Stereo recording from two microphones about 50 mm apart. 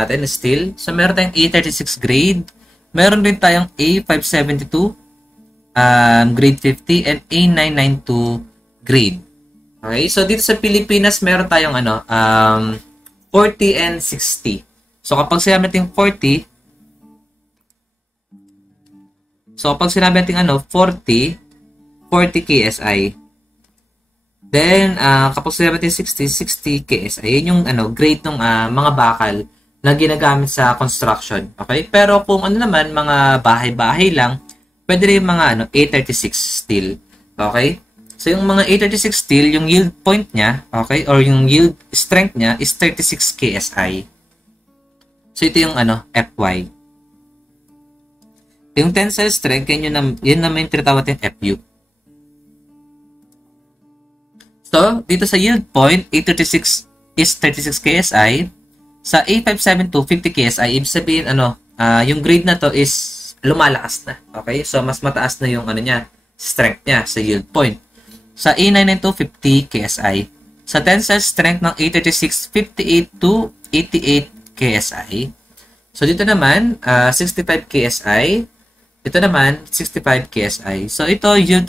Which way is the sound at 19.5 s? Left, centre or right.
Centre.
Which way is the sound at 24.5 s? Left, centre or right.
Centre.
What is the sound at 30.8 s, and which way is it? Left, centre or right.
Speech, centre.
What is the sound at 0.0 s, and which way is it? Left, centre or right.
Speech, centre.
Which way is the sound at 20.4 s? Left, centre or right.
Centre.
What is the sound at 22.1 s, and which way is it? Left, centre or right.
Speech, centre.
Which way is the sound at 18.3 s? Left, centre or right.
Centre.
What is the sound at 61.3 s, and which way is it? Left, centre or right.
Speech, centre.